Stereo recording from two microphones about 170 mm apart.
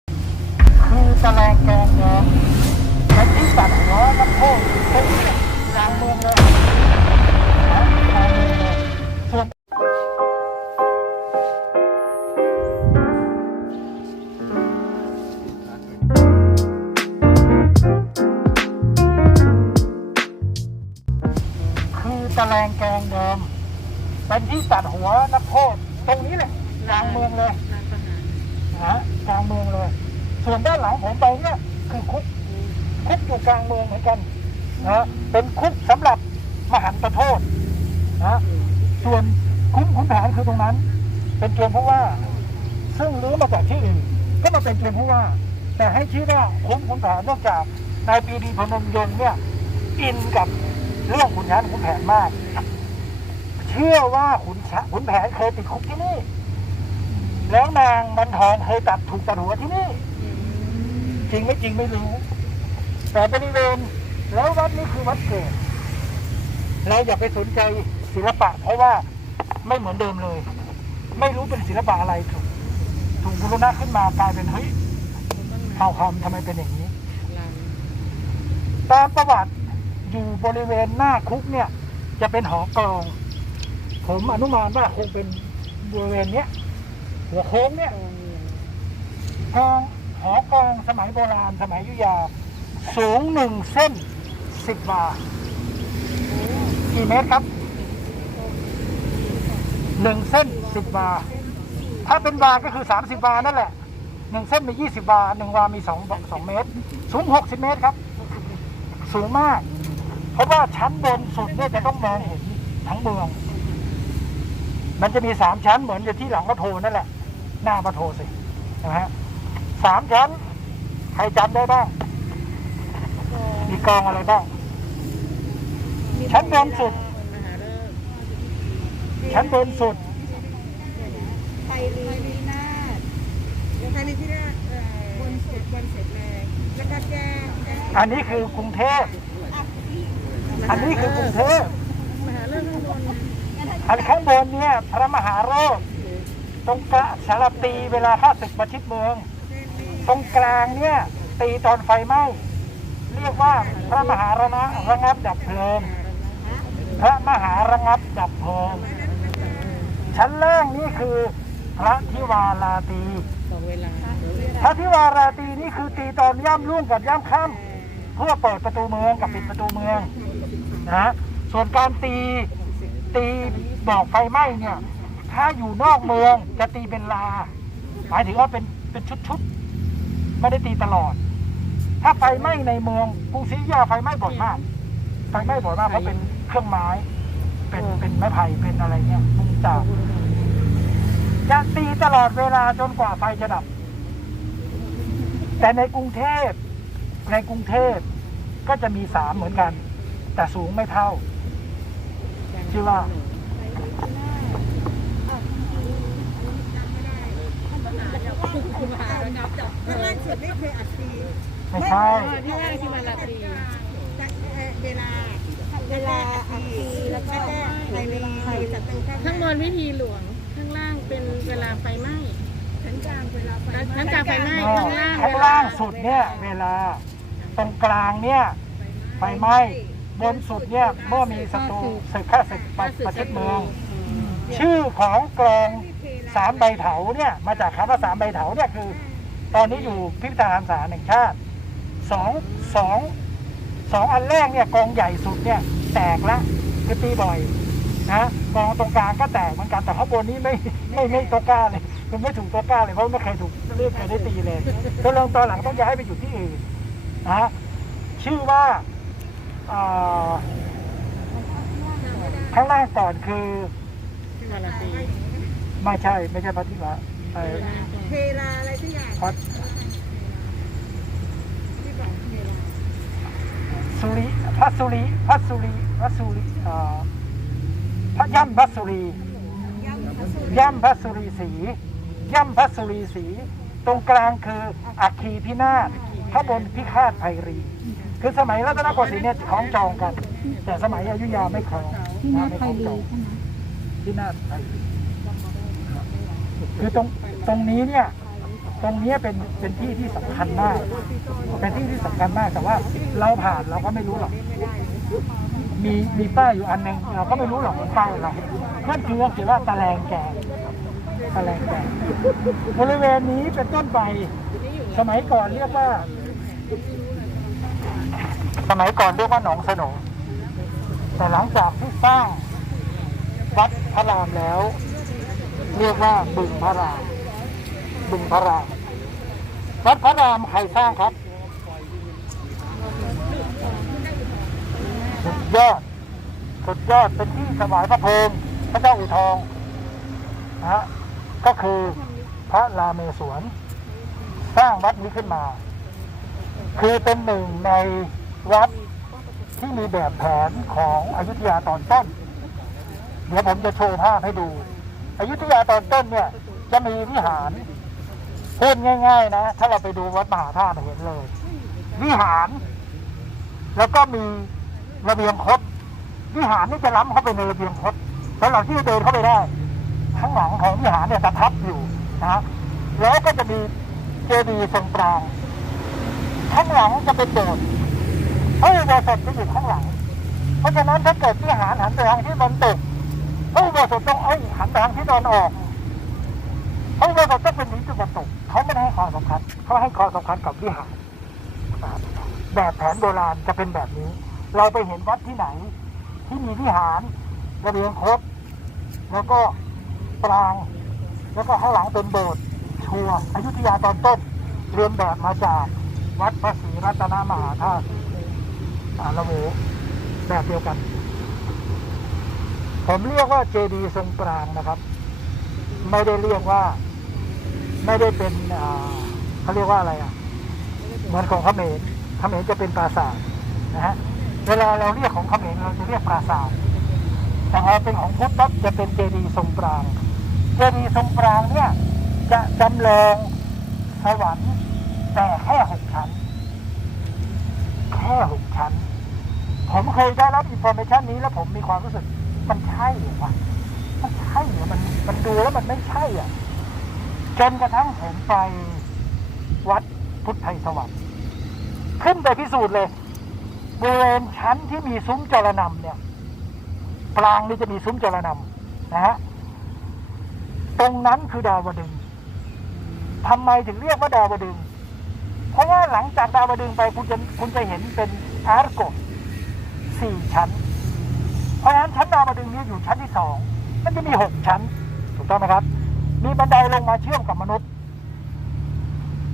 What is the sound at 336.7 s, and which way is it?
A man's voice, 15° left (ahead or behind).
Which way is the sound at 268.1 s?
65° right (ahead or behind).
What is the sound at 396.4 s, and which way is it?
Speech, 20° left (ahead or behind).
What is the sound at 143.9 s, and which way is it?
Speech, 10° left (ahead or behind).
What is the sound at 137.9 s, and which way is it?
Speech, 10° left (ahead or behind).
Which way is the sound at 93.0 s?
Centre (ahead or behind).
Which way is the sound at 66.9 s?
60° left (ahead or behind).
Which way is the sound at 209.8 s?
45° right (ahead or behind).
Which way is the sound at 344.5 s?
20° left (ahead or behind).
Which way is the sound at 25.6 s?
70° left (ahead or behind).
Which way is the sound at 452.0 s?
10° left (ahead or behind).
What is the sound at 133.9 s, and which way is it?
Speech, 55° right (ahead or behind).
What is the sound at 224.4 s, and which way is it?
Speech, 80° left.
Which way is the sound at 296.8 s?
15° left (ahead or behind).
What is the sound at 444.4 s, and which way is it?
Speech, 10° left (ahead or behind).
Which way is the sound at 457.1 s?
5° left (ahead or behind).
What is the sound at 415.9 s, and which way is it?
Speech, 15° left (ahead or behind).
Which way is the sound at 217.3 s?
45° right (ahead or behind).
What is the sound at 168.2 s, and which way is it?
Speech, 10° left (ahead or behind).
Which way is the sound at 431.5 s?
10° left (ahead or behind).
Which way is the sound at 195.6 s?
15° left (ahead or behind).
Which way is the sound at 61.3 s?
50° left (ahead or behind).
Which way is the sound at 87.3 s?
30° right (ahead or behind).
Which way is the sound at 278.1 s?
5° left (ahead or behind).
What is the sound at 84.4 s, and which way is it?
Speech, 45° right (ahead or behind).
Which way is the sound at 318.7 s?
5° right (ahead or behind).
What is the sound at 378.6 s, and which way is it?
Speech, 15° left (ahead or behind).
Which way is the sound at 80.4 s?
15° left (ahead or behind).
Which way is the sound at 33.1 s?
50° right (ahead or behind).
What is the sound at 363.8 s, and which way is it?
Speech, 20° left (ahead or behind).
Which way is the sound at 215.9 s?
45° right (ahead or behind).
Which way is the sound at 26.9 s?
50° left (ahead or behind).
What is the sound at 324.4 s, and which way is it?
Speech, 25° left (ahead or behind).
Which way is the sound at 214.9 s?
50° right (ahead or behind).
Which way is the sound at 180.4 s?
5° left (ahead or behind).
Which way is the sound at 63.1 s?
5° left (ahead or behind).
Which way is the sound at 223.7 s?
90° left.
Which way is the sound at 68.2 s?
Centre (ahead or behind).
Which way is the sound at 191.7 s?
10° left (ahead or behind).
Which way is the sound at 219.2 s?
90° left.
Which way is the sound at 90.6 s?
55° right (ahead or behind).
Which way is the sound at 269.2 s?
10° left (ahead or behind).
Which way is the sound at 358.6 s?
25° left (ahead or behind).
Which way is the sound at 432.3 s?
15° left (ahead or behind).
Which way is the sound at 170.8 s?
10° left (ahead or behind).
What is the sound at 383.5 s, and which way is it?
Speech, 25° left (ahead or behind).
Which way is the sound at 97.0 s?
15° left (ahead or behind).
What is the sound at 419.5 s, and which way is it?
Speech, 10° left (ahead or behind).